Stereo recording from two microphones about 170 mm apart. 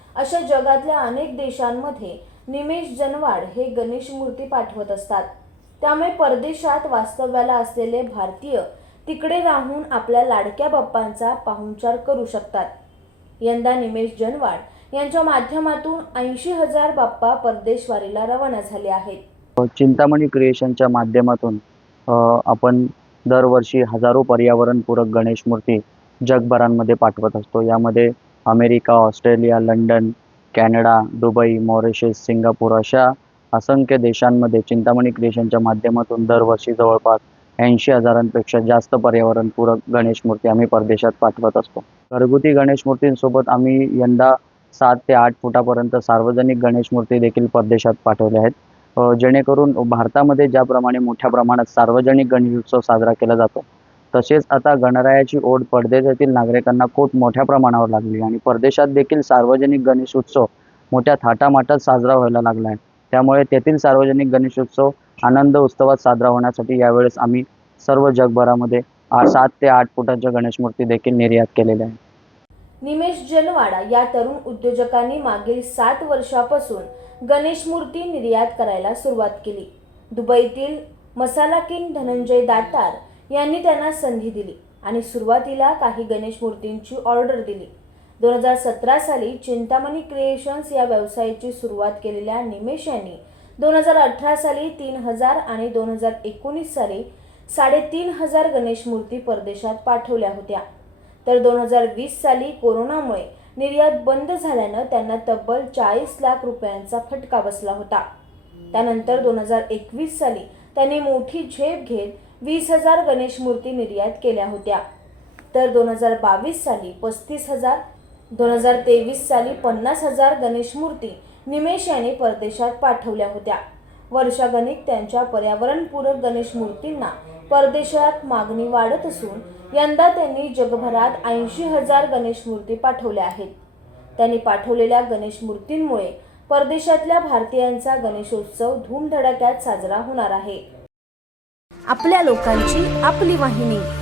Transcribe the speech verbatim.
अशा जगातल्या अनेक देशांमध्ये निमेश जनवाड हे गणेश मूर्ती पाठवत असतात। त्यामुळे परदेशात वास्तव्याला असलेले भारतीय तिकडे राहून आपल्या लाडक्या बाप्पांचा पाहुणचार करू शकतात। यंदा निमेश जनवाड यांच्या माध्यमातून ऐंशी हजार बाप्पा परदेशवारीला रवाना झाले आहेत। चिंतामणी क्रिएशनच्या माध्यमातून आपण दरवर्षी हजारो पर्यावरणपूरक गणेश मूर्ती जगभरामध्ये पाठवत असतो। यामध्ये America, Australia, London, Canada, Dubai, Mauritius, Singapore अशा असंख्य देशांमध्ये चिंतामणी क्रिएशनच्या माध्यमातून दरवर्षी जवळपास ऐंशी हजारांपेक्षा जास्त पर्यावरणपूरक गणेश मूर्ती आम्ही परदेशात पाठवत असतो। घरगुती गणेश मूर्तींसोबत आम्ही यंदा सात ते आठ फुटापर्यंत सार्वजनिक गणेश मूर्ती देखील परदेशात पाठवल्या आहेत, जेणेकरून भारतामध्ये ज्याप्रमाणे मोठ्या प्रमाणात सार्वजनिक गणेशोत्सव साजरा केला जातो, तसेच आता गणरायाची ओढ परदेशातील नागरिकांना खूप मोठ्या प्रमाणावर लागली आणि परदेशात देखील सार्वजनिक गणेशोत्सव मोठ्या थाटामाटात साजरा व्हायला लागला आहे। त्यामुळे तेथील सार्वजनिक गणेशोत्सव आनंद उत्सवात साजरा होण्यासाठी यावेळेस आम्ही सर्व जगभरामध्ये सात ते आठ फुटाच्या गणेश मूर्ती देखील निर्यात केलेल्या आहेत। निमेश जनवाड या तरुण उद्योजकांनी मागील सात वर्षापासून गणेश मूर्ती निर्यात करायला सुरुवात केली। दुबईतील मसाला किंग धनंजय दातार यांनी त्यांना संधी दिली आणि सुरुवातीला काही गणेश मूर्तींची ऑर्डर दिली। दोन हजार सतरा साली चिंतामणी क्रिएशन्स या व्यवसायाची सुरुवात केलेल्या निमेश यांनी दोन हजार अठरा साली तीन हजार आणि दोन हजार एकोणीस साली साडेतीन हजार गणेश मूर्ती परदेशात पाठवल्या होत्या। तर दोन हजार वीस साली कोरोनामुळे निर्यात बंद झाल्यानं त्यांना तब्बल चाळीस लाख रुपयांचा फटका बसला होता। त्यानंतर दोन हजार एकवीस साली त्यांनी मोठी झेप घेत वीस हजार गणेश मूर्ती निर्यात केल्या होत्या। तर दोन हजार बावीस साली पस्तीस हजार, दोन हजार तेवीस साली पन्नास हजार गणेश मूर्ती निमेश यांनी परदेशात पाठवल्या होत्या। वर्षागणिक त्यांच्या पर्यावरणपूरक गणेश मूर्तींना परदेशात मागणी वाढत असून यंदा त्यांनी जगभरात ऐंशी हजार गणेश मूर्ती पाठवल्या आहेत। त्यांनी पाठवलेल्या गणेश मूर्तींमुळे परदेशातल्या भारतीयांचा गणेशोत्सव धूमधडाक्यात साजरा होणार आहे। आपल्या लोकांची आपली वाहिनी।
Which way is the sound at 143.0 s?
10° right (ahead or behind).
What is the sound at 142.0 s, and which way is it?
Speech, 15° right (ahead or behind).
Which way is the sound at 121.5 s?
25° right (ahead or behind).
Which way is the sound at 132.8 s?
35° right (ahead or behind).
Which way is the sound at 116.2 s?
35° right (ahead or behind).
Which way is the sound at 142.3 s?
Centre (ahead or behind).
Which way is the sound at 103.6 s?
35° right (ahead or behind).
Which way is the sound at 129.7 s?
30° right (ahead or behind).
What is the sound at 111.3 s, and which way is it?
A woman's voice, 35° right (ahead or behind).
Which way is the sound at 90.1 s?
35° right (ahead or behind).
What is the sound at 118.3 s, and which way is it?
A woman's voice, 30° right (ahead or behind).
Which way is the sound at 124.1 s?
30° right (ahead or behind).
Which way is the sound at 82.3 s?
35° right (ahead or behind).